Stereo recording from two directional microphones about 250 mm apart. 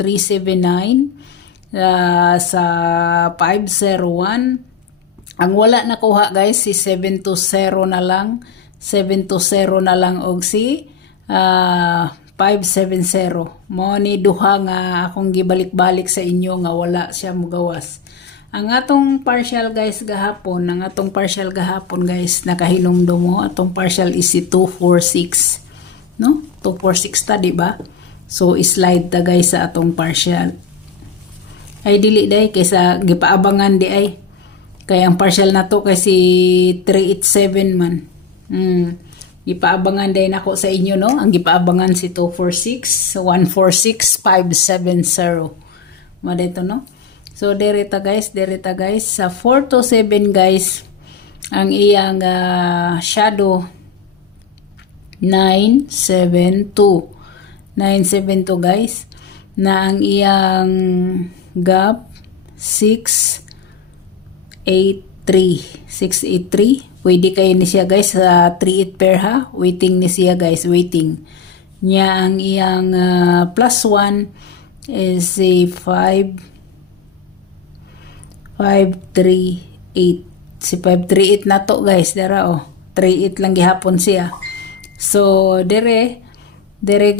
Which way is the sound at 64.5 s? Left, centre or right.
Left.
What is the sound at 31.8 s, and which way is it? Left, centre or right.
Speech, left.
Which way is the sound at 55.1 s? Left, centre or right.
Left.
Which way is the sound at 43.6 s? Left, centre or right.
Left.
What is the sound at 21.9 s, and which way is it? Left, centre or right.
Speech, left.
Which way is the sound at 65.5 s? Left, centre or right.
Left.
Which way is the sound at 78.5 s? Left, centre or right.
Left.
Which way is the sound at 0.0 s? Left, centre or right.
Left.